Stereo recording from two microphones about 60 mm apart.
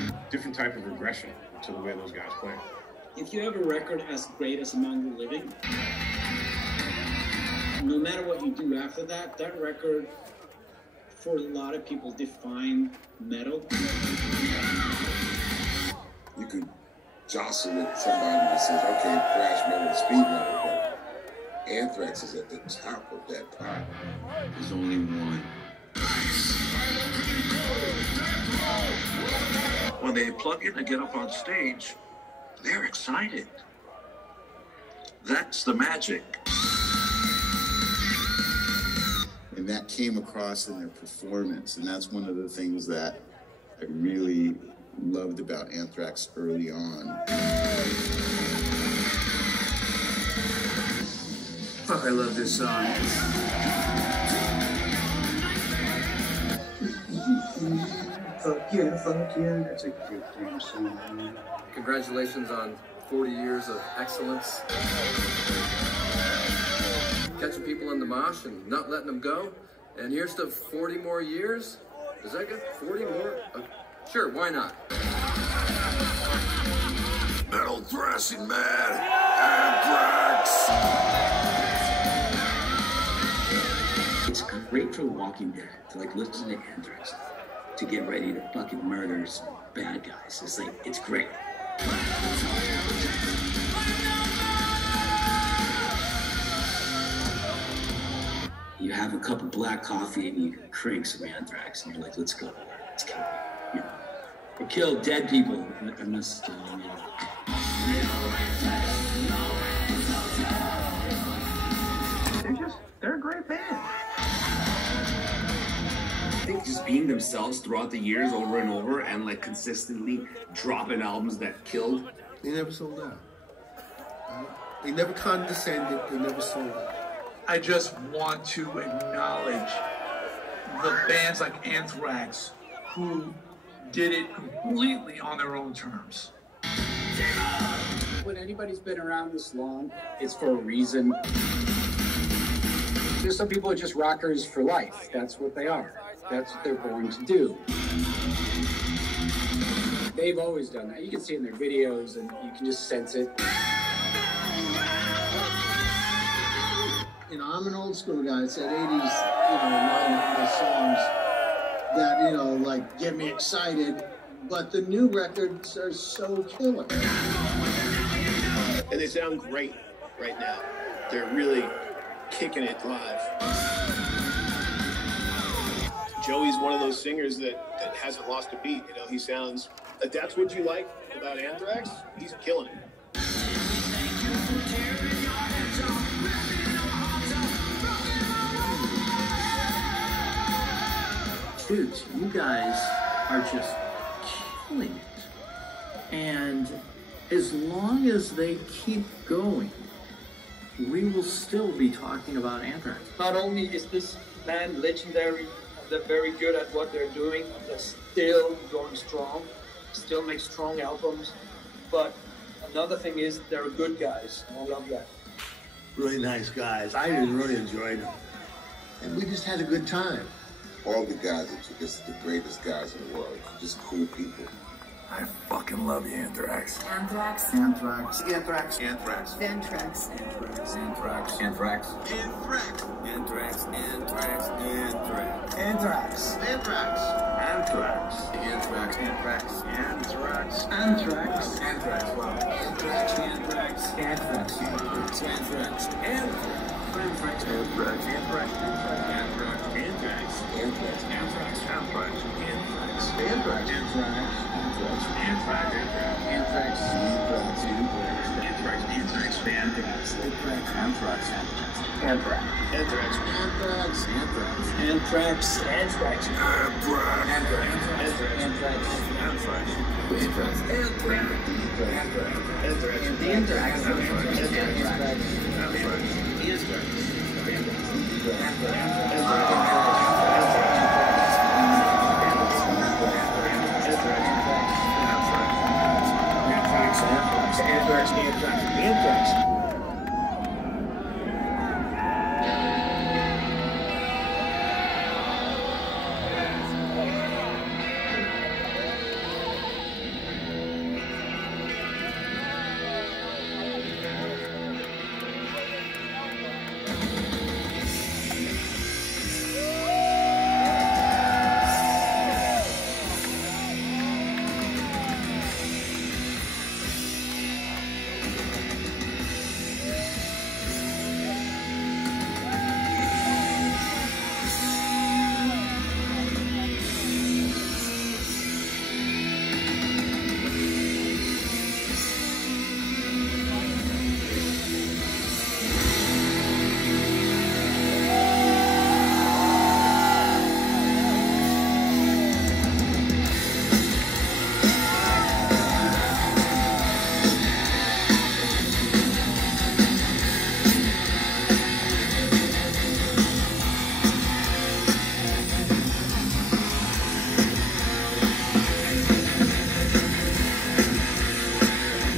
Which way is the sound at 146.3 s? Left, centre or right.
Centre.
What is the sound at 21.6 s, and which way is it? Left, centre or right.
Speech, centre.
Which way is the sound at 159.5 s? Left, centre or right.
Left.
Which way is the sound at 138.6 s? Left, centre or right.
Centre.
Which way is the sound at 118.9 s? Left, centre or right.
Centre.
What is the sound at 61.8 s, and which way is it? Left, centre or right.
A man's voice, centre.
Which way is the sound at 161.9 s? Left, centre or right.
Centre.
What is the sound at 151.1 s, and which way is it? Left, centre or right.
Speech, centre.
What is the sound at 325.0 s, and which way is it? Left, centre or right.
Music, left.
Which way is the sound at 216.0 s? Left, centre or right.
Left.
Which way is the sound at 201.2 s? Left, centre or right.
Left.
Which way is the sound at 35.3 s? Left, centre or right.
Centre.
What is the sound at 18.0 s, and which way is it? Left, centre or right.
Speech, left.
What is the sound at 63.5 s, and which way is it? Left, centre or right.
Speech, left.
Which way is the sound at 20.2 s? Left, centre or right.
Left.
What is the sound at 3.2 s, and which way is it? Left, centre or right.
Speech, centre.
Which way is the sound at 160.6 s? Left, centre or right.
Left.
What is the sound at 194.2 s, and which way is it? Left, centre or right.
Crowd, centre.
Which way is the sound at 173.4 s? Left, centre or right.
Centre.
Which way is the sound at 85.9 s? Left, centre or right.
Centre.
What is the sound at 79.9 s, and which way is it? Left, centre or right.
Music, centre.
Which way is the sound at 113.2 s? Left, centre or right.
Centre.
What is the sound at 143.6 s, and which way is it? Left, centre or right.
Speech, centre.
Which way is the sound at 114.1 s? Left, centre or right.
Centre.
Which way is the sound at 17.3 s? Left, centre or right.
Centre.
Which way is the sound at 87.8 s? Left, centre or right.
Centre.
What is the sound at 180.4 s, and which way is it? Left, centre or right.
A man's voice, left.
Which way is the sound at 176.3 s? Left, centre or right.
Left.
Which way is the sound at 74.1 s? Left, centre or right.
Centre.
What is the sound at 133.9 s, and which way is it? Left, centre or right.
Speech, centre.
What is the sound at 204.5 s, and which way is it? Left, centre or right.
A man's voice, centre.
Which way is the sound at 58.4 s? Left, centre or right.
Centre.